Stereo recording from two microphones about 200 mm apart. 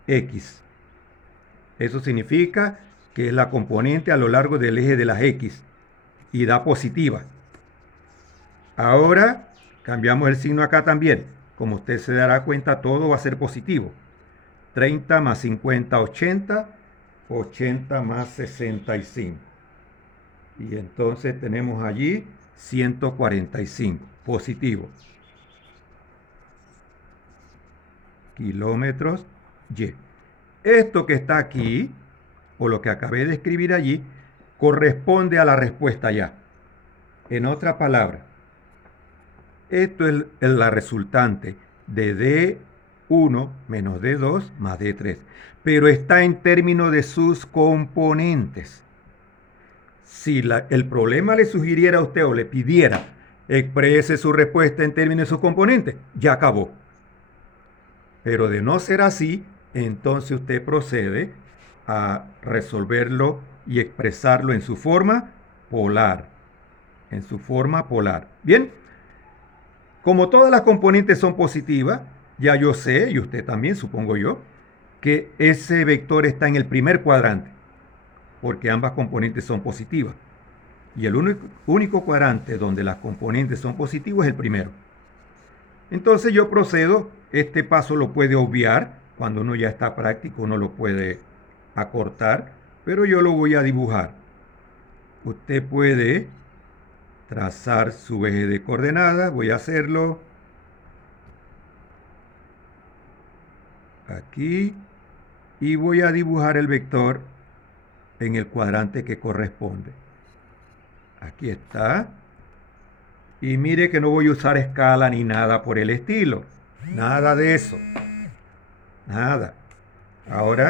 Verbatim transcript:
X. Eso significa que es la componente a lo largo del eje de las X y da positiva. Ahora cambiamos el signo acá también. Como usted se dará cuenta, todo va a ser positivo. treinta más cincuenta, ochenta. ochenta más sesenta y cinco. Y entonces tenemos allí ciento cuarenta y cinco. Positivo. Kilómetros Y. Esto que está aquí, o lo que acabé de escribir allí, corresponde a la respuesta ya. En otra palabra, esto es la resultante de D uno menos D dos más D tres. Pero está en términos de sus componentes. Si la, el problema le sugiriera a usted o le pidiera exprese su respuesta en términos de sus componentes, ya acabó. Pero de no ser así, entonces usted procede a resolverlo y expresarlo en su forma polar. En su forma polar. Bien, como todas las componentes son positivas, ya yo sé, y usted también, supongo yo, que ese vector está en el primer cuadrante, porque ambas componentes son positivas. Y el único, único cuadrante donde las componentes son positivas es el primero. Entonces yo procedo, este paso lo puede obviar, cuando uno ya está práctico uno lo puede acortar, pero yo lo voy a dibujar. Usted puede trazar su eje de coordenadas, voy a hacerlo aquí, y voy a dibujar el vector en el cuadrante que corresponde. Aquí está. Y mire que no voy a usar escala ni nada por el estilo. Nada de eso. Nada. Ahora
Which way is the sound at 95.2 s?
65° left (ahead or behind).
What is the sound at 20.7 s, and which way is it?
Speech, 60° left (ahead or behind).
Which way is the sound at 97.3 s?
60° left (ahead or behind).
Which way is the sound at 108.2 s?
60° left (ahead or behind).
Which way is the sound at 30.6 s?
65° left (ahead or behind).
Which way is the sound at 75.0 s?
65° left (ahead or behind).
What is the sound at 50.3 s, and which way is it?
Speech, 60° left (ahead or behind).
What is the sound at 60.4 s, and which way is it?
Speech, 60° left (ahead or behind).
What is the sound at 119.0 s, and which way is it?
A man's voice, 65° left (ahead or behind).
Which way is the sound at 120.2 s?
75° left (ahead or behind).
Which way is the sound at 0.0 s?
55° left (ahead or behind).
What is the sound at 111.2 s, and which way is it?
Speech, 70° left (ahead or behind).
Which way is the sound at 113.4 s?
70° left (ahead or behind).